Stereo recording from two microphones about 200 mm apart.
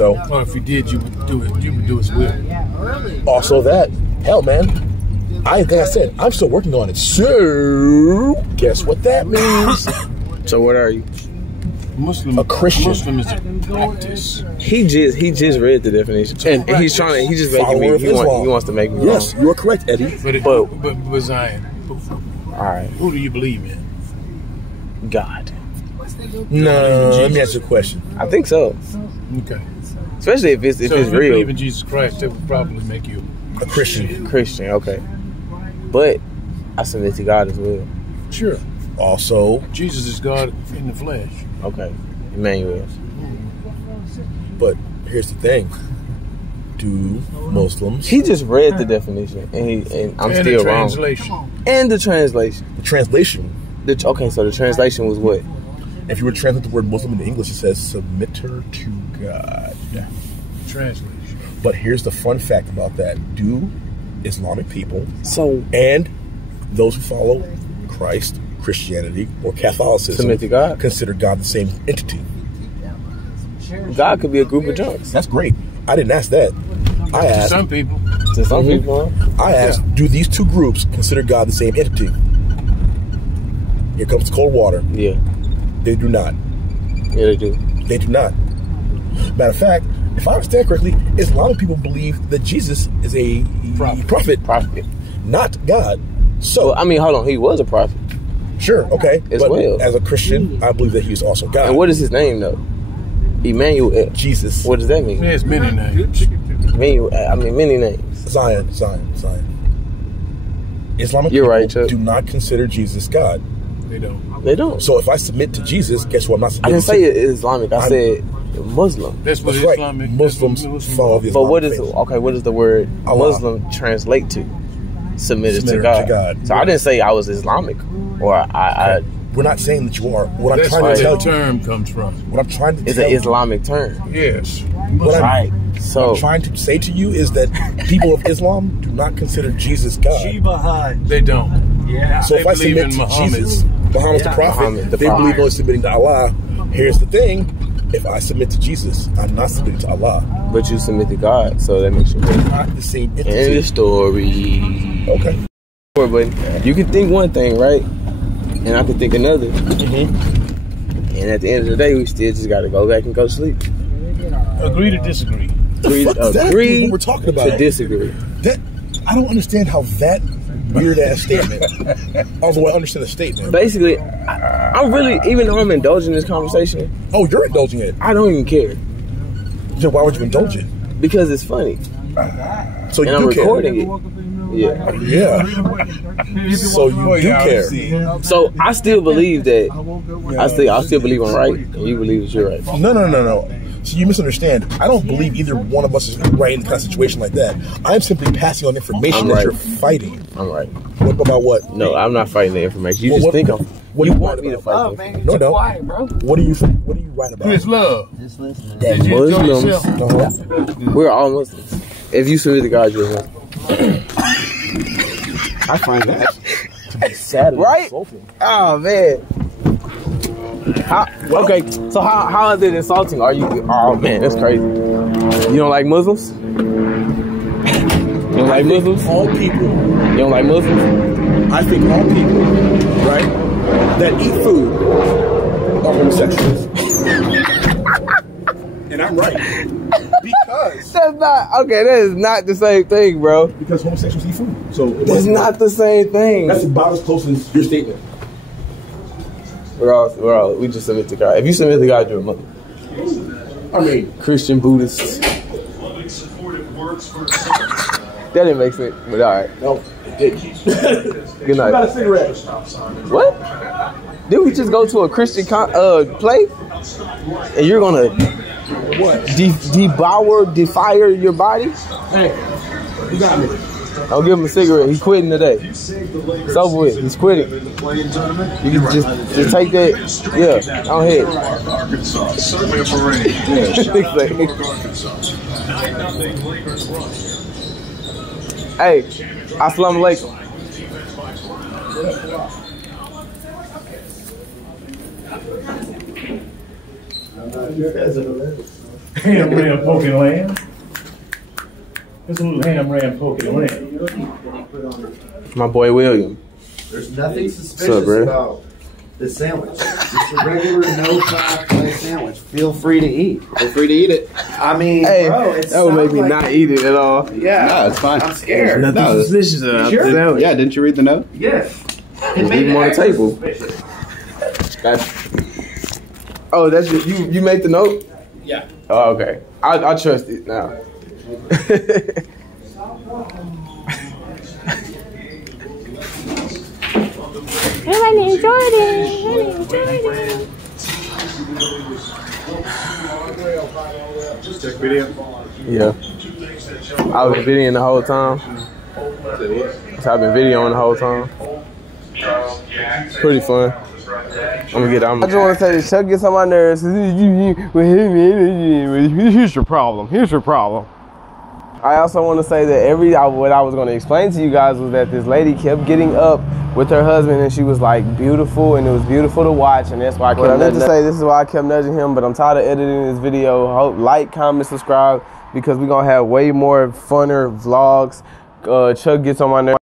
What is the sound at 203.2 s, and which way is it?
Speech, 20° right (ahead or behind).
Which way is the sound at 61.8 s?
55° right (ahead or behind).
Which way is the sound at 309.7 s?
20° left (ahead or behind).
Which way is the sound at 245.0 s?
20° left (ahead or behind).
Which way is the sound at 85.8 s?
55° right (ahead or behind).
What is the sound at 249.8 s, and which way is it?
Speech, centre (ahead or behind).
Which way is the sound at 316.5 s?
15° right (ahead or behind).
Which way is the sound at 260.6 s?
20° left (ahead or behind).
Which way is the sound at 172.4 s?
45° right (ahead or behind).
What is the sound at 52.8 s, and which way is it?
Speech, 60° right (ahead or behind).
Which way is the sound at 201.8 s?
Centre (ahead or behind).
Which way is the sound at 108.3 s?
55° right (ahead or behind).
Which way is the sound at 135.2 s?
15° right (ahead or behind).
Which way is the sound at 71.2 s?
50° right (ahead or behind).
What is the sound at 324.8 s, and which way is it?
Speech, 45° left (ahead or behind).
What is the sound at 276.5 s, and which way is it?
Speech, 10° left (ahead or behind).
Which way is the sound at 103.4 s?
10° right (ahead or behind).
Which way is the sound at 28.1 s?
Centre (ahead or behind).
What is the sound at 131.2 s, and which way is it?
Speech, 45° left (ahead or behind).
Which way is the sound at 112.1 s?
55° right (ahead or behind).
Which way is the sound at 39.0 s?
65° right (ahead or behind).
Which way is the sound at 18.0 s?
Centre (ahead or behind).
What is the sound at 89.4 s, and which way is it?
Speech, 55° right (ahead or behind).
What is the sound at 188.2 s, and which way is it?
Speech, centre (ahead or behind).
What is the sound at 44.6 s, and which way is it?
Speech, 60° right (ahead or behind).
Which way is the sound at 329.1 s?
5° left (ahead or behind).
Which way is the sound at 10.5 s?
60° left (ahead or behind).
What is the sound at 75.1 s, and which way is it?
Speech, 55° right (ahead or behind).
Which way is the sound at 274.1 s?
10° left (ahead or behind).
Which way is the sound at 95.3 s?
50° right (ahead or behind).